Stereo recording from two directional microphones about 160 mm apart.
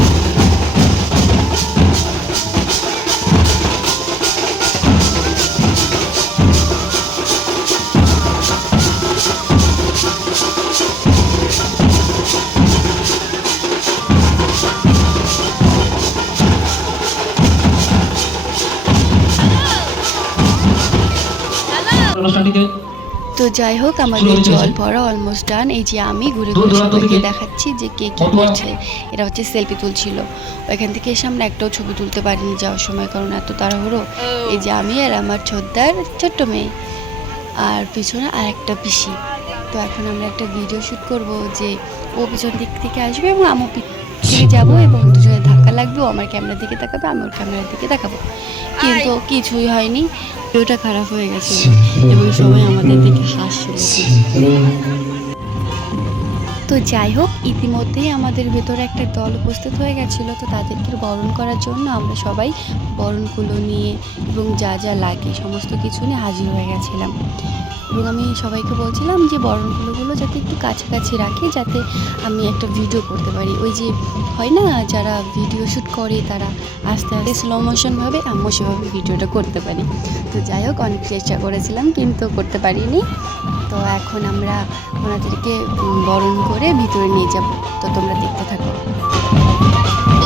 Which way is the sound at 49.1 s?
30° right (ahead or behind).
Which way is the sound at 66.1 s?
35° right (ahead or behind).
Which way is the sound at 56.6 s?
60° right (ahead or behind).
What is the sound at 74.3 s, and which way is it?
Speech, 30° right (ahead or behind).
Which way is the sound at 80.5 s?
25° right (ahead or behind).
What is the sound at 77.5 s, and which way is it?
Speech, 40° right (ahead or behind).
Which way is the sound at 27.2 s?
35° right (ahead or behind).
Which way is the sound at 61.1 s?
35° right (ahead or behind).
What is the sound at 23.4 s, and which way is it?
Speech, 45° right (ahead or behind).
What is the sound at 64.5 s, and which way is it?
Speech, 30° right (ahead or behind).